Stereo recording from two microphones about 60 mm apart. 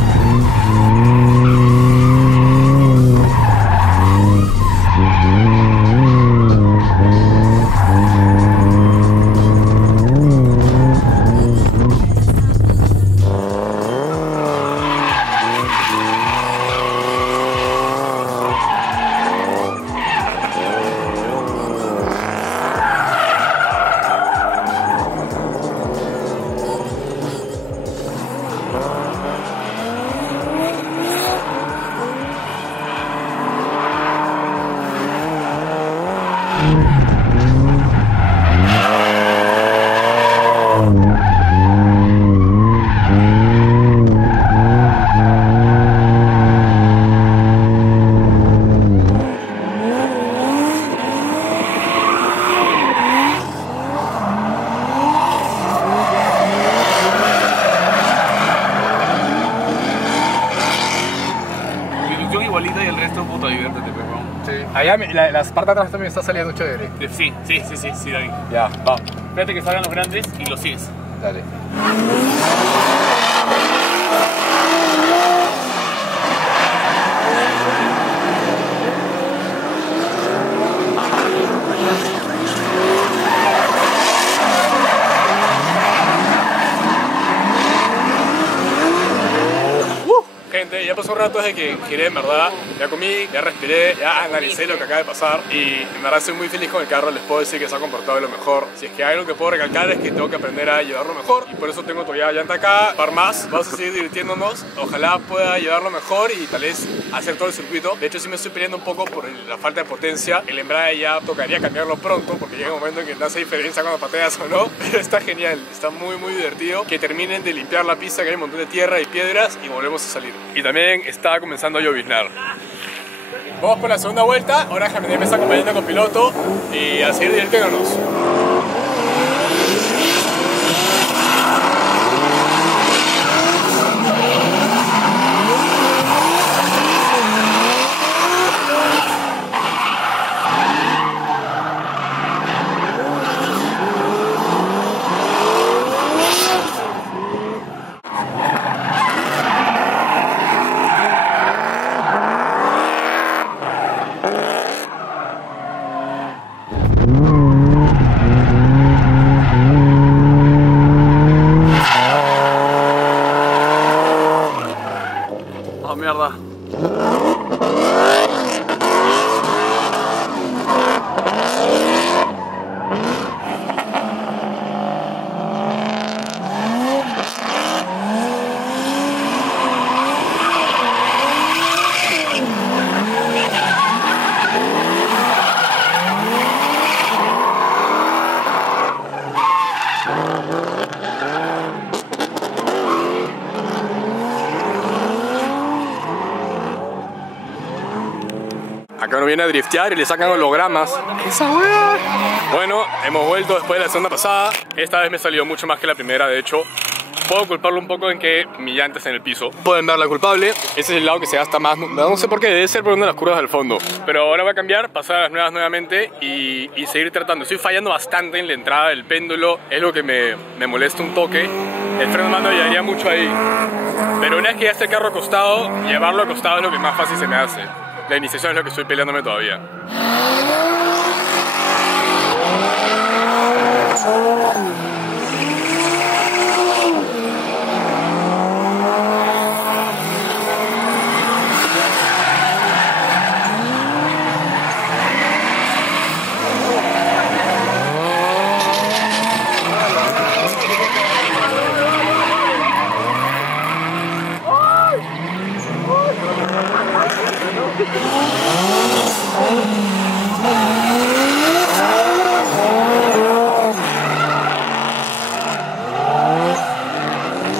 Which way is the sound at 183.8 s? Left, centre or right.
Left.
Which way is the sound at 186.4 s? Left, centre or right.
Left.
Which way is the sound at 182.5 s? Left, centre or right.
Left.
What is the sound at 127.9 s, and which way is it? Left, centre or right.
Speech, centre.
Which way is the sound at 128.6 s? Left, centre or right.
Centre.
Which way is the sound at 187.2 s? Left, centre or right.
Left.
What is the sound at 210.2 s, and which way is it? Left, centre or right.
Speech, left.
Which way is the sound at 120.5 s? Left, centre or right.
Centre.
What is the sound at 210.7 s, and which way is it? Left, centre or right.
Speech, centre.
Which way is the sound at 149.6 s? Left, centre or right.
Centre.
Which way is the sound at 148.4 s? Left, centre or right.
Left.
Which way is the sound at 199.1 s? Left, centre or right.
Centre.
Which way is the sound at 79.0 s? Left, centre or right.
Centre.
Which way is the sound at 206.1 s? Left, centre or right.
Right.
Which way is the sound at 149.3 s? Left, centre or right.
Centre.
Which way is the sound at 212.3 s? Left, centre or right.
Centre.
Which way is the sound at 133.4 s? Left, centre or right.
Left.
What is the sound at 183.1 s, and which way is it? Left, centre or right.
Vehicle, centre.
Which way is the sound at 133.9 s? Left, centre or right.
Left.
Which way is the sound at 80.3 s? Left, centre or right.
Left.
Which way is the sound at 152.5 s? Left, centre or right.
Centre.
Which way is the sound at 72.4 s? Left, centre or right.
Centre.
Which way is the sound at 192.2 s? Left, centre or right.
Centre.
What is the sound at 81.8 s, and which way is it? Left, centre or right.
Vehicle, centre.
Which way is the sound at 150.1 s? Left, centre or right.
Right.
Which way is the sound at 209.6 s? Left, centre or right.
Centre.